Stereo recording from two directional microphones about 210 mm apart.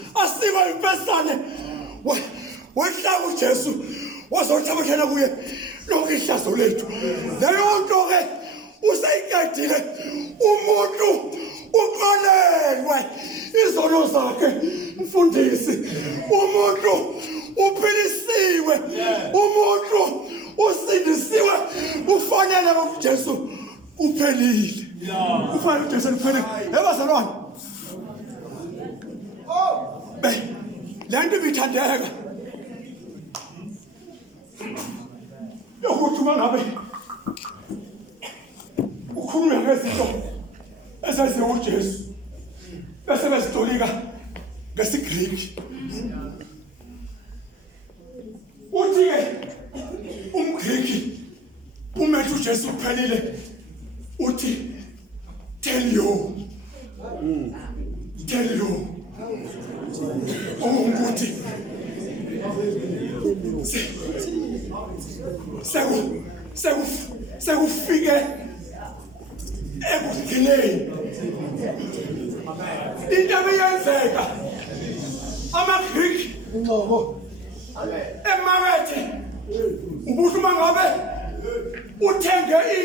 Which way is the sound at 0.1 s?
25° right (ahead or behind).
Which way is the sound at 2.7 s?
15° right (ahead or behind).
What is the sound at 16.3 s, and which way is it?
A child's voice, 15° right (ahead or behind).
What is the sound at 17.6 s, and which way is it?
A man's voice, 20° right (ahead or behind).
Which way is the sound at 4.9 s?
15° right (ahead or behind).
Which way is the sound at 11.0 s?
15° right (ahead or behind).